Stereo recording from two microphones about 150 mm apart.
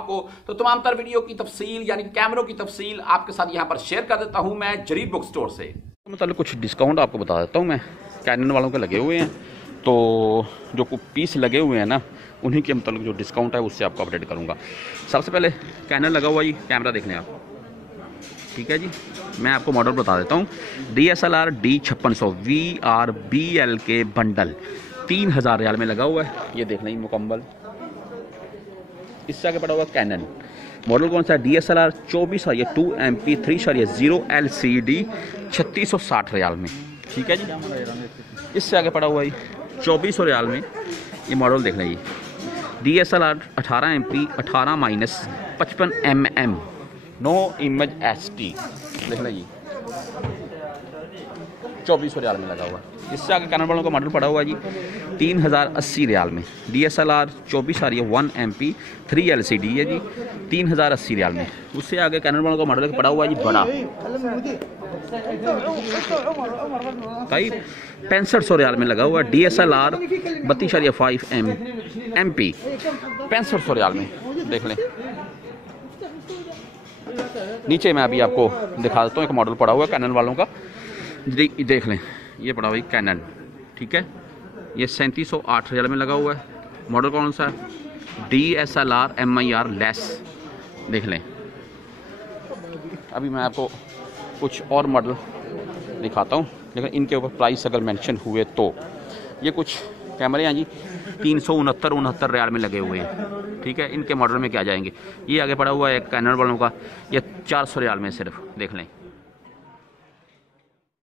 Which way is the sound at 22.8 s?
10° left (ahead or behind).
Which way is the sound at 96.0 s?
Centre (ahead or behind).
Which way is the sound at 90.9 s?
10° left (ahead or behind).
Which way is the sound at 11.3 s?
10° left (ahead or behind).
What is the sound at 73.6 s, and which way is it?
A man's voice, 10° left (ahead or behind).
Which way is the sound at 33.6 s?
50° left (ahead or behind).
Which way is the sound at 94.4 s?
5° right (ahead or behind).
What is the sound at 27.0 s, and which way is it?
Speech, 40° left (ahead or behind).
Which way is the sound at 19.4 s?
15° left (ahead or behind).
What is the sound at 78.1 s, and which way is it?
Speech, 25° right (ahead or behind).